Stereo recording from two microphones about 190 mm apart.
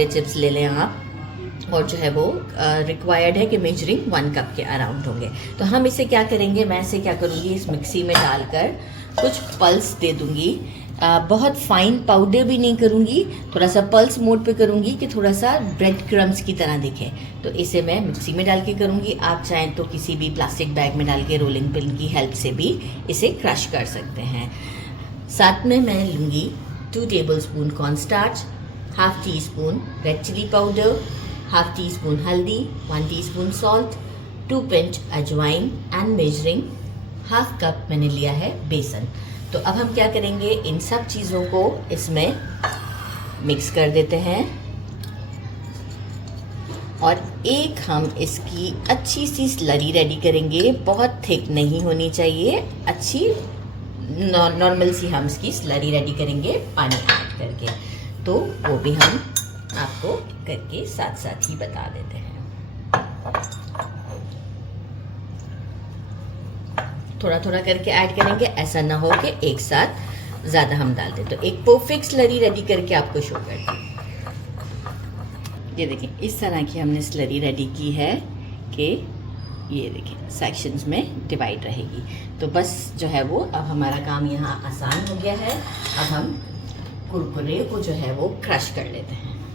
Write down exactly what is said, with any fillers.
Chips ले लें आप, और जो है वो रिक्वायर्ड है कि मेजरिंग वन कप के अराउंड होंगे। तो हम इसे क्या करेंगे, मैं इसे क्या करूँगी, इस मिक्सी में डालकर कुछ पल्स दे दूँगी। आ, बहुत फाइन पाउडर भी नहीं करूँगी, थोड़ा सा पल्स मोड पे करूँगी कि थोड़ा सा ब्रेड क्रम्स की तरह दिखे। तो इसे मैं मिक्सी में डाल के करूँगी। आप चाहें तो किसी भी प्लास्टिक बैग में डाल के रोलिंग पिन की हेल्प से भी इसे क्रश कर सकते हैं। साथ में मैं लूँगी to table spoon cornstarch, half tea spoon red chilli powder, half tea spoon हल्दी, one tea spoon salt, to pinch अजवाइन एंड मेजरिंग हाफ कप मैंने लिया है बेसन। तो अब हम क्या करेंगे, इन सब चीज़ों को इसमें मिक्स कर देते हैं और एक हम इसकी अच्छी सी स्लरी रेडी करेंगे। बहुत थिक नहीं होनी चाहिए, अच्छी नॉर्मल सी हम इसकी स्लरी रेडी करेंगे पानी ऐड करके। तो वो भी हम आपको करके साथ साथ ही बता देते हैं। थोड़ा थोड़ा करके ऐड करेंगे, ऐसा ना हो कि एक साथ ज़्यादा हम डाल दें। तो एक परफेक्ट स्लरी रेडी करके आपको शो करती हूँ। ये देखिए, इस तरह की हमने स्लरी रेडी की है कि ये देखिए सेक्शंस में डिवाइड रहेगी। तो बस जो है वो अब हमारा काम यहाँ आसान हो गया है। अब हम कुरकुरे को जो है वो क्रश कर लेते हैं।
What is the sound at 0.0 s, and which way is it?
A woman's voice, 55° right (ahead or behind).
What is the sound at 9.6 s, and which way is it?
A woman's voice, 50° right (ahead or behind).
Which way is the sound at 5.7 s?
55° right (ahead or behind).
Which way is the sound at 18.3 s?
55° right (ahead or behind).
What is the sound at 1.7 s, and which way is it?
A woman's voice, 50° right (ahead or behind).